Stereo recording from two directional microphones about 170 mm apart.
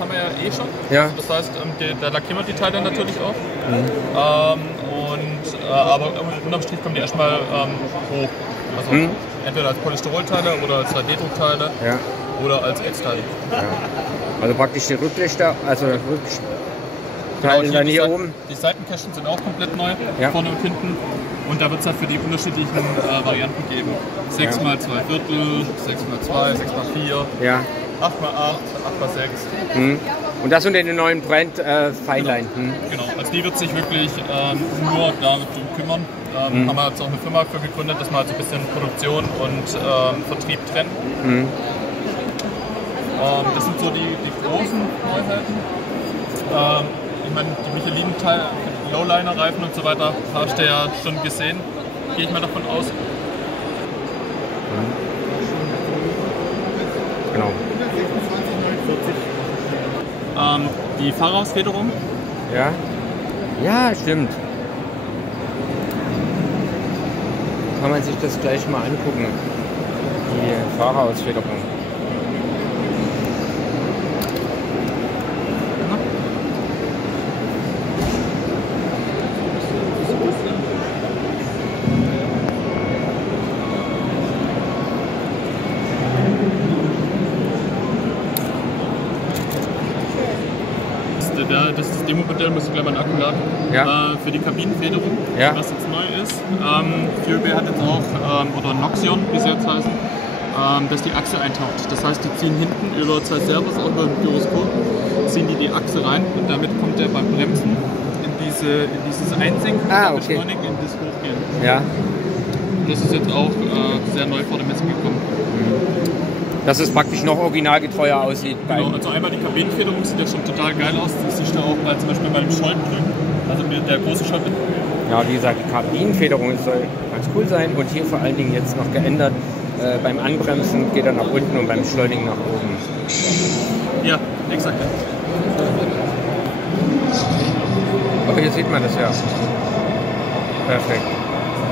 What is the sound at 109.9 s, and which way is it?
Speech, 15° right (ahead or behind).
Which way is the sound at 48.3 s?
25° right (ahead or behind).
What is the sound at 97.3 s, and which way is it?
Speech, 15° right (ahead or behind).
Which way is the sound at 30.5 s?
5° right (ahead or behind).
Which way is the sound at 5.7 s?
5° right (ahead or behind).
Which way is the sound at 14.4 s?
15° right (ahead or behind).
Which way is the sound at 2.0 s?
5° left (ahead or behind).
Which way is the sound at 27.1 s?
15° right (ahead or behind).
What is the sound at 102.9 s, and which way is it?
Speech, 15° left (ahead or behind).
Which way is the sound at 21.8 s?
20° right (ahead or behind).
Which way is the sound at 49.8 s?
5° left (ahead or behind).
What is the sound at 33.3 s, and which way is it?
Speech, 50° right (ahead or behind).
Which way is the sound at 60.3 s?
35° right (ahead or behind).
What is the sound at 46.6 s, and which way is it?
A man's voice, 15° right (ahead or behind).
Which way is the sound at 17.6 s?
15° right (ahead or behind).